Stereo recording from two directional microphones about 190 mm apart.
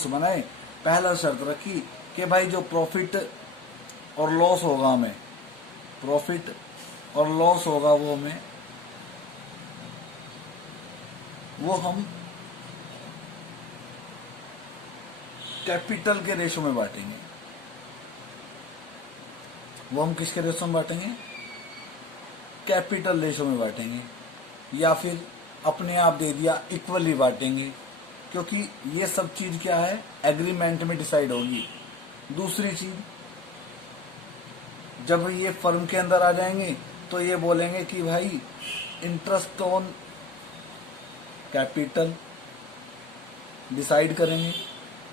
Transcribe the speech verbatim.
बनाए, पहला शर्त रखी कि भाई जो प्रॉफिट और लॉस होगा हमें, प्रॉफिट और लॉस होगा वो हमें वो हम कैपिटल के रेशो में बांटेंगे। वो हम किसके रेशो में बांटेंगे? कैपिटल रेशो में बांटेंगे, या फिर अपने आप दे दिया इक्वली बांटेंगे, क्योंकि ये सब चीज क्या है, एग्रीमेंट में डिसाइड होगी। दूसरी चीज, जब ये फर्म के अंदर आ जाएंगे तो ये बोलेंगे कि भाई इंटरेस्ट ऑन कैपिटल डिसाइड करेंगे,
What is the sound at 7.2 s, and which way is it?
Speech, 30° left (ahead or behind).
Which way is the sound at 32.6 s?
30° left (ahead or behind).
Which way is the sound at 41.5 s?
25° left (ahead or behind).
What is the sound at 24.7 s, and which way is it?
Speech, 25° left (ahead or behind).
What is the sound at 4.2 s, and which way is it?
Speech, 30° left (ahead or behind).